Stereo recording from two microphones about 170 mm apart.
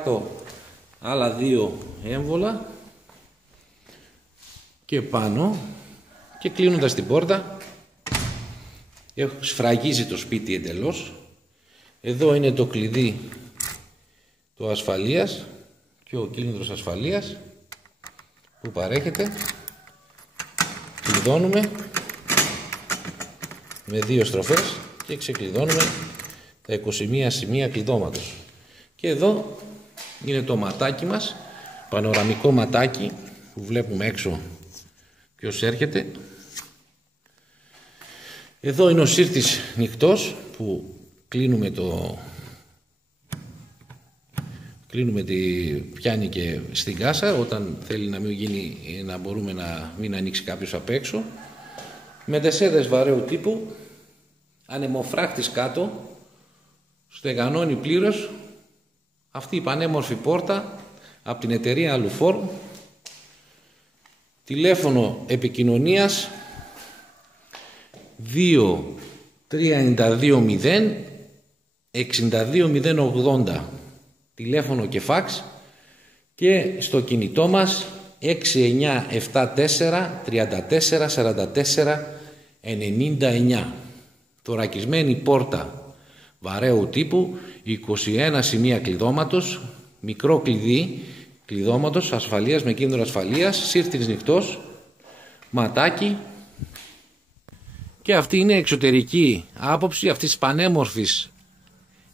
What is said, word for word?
άλλα δύο έμβολα και πάνω, και κλείνοντας την πόρτα σφραγίζει το σπίτι εντελώς. Εδώ είναι το κλειδί το ασφαλείας και ο κίνητρος ασφαλείας που παρέχεται. Κλειδώνουμε με δύο στροφές και ξεκλειδώνουμε τα είκοσι μία σημεία κλειδώματος. Και εδώ είναι το ματάκι μας, πανοραμικό ματάκι που βλέπουμε έξω ποιος έρχεται. Εδώ είναι ο σύρτης νυχτός που κλείνουμε το κλείνουμε τη πιάνει και στην κάσα όταν θέλει να μην γίνει, να μπορούμε να μην ανοίξει κάποιος απ' έξω. Με τεσσέδες βαρέου τύπου, ανεμοφράκτης κάτω, στεγανώνει πλήρως αυτή η πανέμορφη πόρτα από την εταιρεία Aluform. Τηλέφωνο επικοινωνίας δύο τρία εννιά δύο μηδέν εξήντα δύο μηδέν ογδόντα, τηλέφωνο και φάξ, και στο κινητό μας έξι εννιά επτά τέσσερα τρία τέσσερα σαράντα τέσσερα ενενήντα εννιά. Θωρακισμένη πόρτα βαρέου τύπου, είκοσι ένα σημεία κλειδώματος, μικρό κλειδί κλειδώματος ασφαλείας με κίνητρο ασφαλείας, σύρτης νυχτός, ματάκι. Και αυτή είναι εξωτερική άποψη αυτής της πανέμορφης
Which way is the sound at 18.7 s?
Centre (ahead or behind).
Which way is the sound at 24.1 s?
Centre (ahead or behind).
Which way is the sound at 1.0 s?
10° right (ahead or behind).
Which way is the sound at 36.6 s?
20° left (ahead or behind).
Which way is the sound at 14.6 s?
Centre (ahead or behind).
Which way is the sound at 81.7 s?
Centre (ahead or behind).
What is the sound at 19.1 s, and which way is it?
Speech, 25° left (ahead or behind).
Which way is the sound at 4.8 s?
15° right (ahead or behind).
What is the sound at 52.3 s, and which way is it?
Speech, 5° right (ahead or behind).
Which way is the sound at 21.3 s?
Centre (ahead or behind).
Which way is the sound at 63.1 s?
Centre (ahead or behind).